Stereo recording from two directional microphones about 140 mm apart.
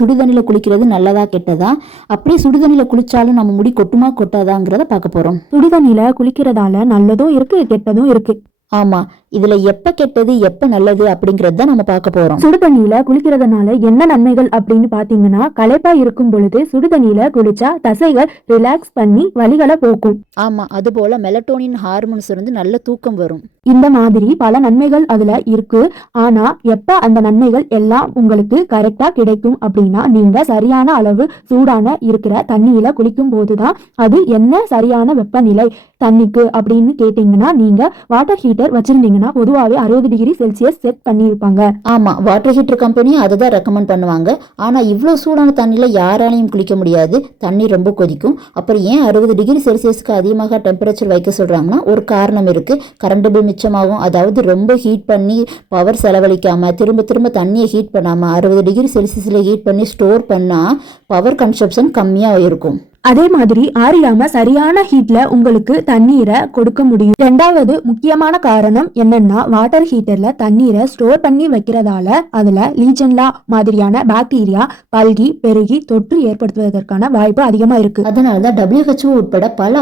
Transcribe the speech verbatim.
சுடுதண்ணியில் குளிக்கிறது நல்லதா கெட்டதா, அப்படியே சுடுதண்ணியில் குளிச்சாலும் நம்ம முடி கொட்டுமா கொட்டாதாங்கிறத பார்க்க போறோம். சுடுதண்ணியில குளிக்கிறதால நல்லதும் இருக்கு கெட்டதும் இருக்கு. ஆமா, இதுல எப்ப கெட்டது எப்ப நல்லது அப்படிங்கறது தான் நம்ம பார்க்க போறோம். சுடுதண்ணியில குளிக்கிறதுனால என்ன நன்மைகள் அப்படின்னு பாத்தீங்கன்னா, களைப்பா இருக்கும் பொழுது சுடுதண்ணியில குளிச்சா தசைகள் ரிலாக்ஸ் பண்ணி வலிகளை போக்கும். ஆமா, அது போல மெலட்டோனின் ஹார்மோன்ஸ் வந்து நல்ல தூக்கம் வரும். இந்த மாதிரி பல நன்மைகள் அதுல இருக்கு. ஆனா எப்ப அந்த நன்மைகள் எல்லாம் உங்களுக்கு கரெக்டா கிடைக்கும் அப்படின்னா, நீங்க சரியான அளவு சூடான இருக்கிற தண்ணியில குளிக்கும் போதுதான். அது என்ன சரியான வெப்பநிலை தண்ணிக்கு அப்படின்னு கேட்டீங்கன்னா, நீங்க வாட்டர் ஹீட்டர் வச்சிருந்தீங்கன்னா பொதுவாகவே அறுபது டிகிரி செல்சியஸ் செட் பண்ணியிருப்பாங்க. ஆமா, வாட்டர் ஹீட்டர் கம்பெனி அதை தான் ரெக்கமெண்ட் பண்ணுவாங்க. ஆனா இவ்வளவு சூடான தண்ணியில யாராலையும் குளிக்க முடியாது. தண்ணி ரொம்ப கொதிக்கும். அப்புறம் ஏன் அறுபது டிகிரி செல்சியஸ்க்கு அதிகமாக டெம்பரேச்சர் வைக்க சொல்றாங்கன்னா, ஒரு காரணம் இருக்கு. கரண்ட் பில் மிச்சமாகும். அதாவது ரொம்ப ஹீட் பண்ணி பவர் செலவழிக்காம திரும்ப திரும்ப தண்ணியை ஹீட் பண்ணாம அறுபது டிகிரி செல்சியஸ்ல ஹீட் பண்ணி ஸ்டோர் பண்ணா பவர் கன்சப்ஷன் கம்மியா இருக்கும். அதே மாதிரி ஆறியாம சரியான ஹீட்ல உங்களுக்கு தண்ணீரை கொடுக்க முடியும். ரெண்டாவது முக்கியமான காரணம் என்னன்னா, வாட்டர் ஹீட்டர்ல தண்ணீரை ஸ்டோர் பண்ணி வைக்கிறதால அதுல லீஜன்லா மாதிரியான பாக்டீரியா பல்கி பெருகி தொற்று ஏற்படுத்துவதற்கான வாய்ப்பு அதிகமா இருக்கு. அதனாலதான் டபிள்யூஹெச்ஓ உட்பட பல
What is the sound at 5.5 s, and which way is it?
Speech, 15° right (ahead or behind).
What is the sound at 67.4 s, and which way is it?
A woman's voice, 30° right (ahead or behind).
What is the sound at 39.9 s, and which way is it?
A woman's voice, 25° right (ahead or behind).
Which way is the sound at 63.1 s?
20° right (ahead or behind).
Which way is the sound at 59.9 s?
35° right (ahead or behind).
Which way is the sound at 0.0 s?
35° right (ahead or behind).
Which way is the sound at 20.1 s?
5° right (ahead or behind).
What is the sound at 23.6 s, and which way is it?
Speech, 25° right (ahead or behind).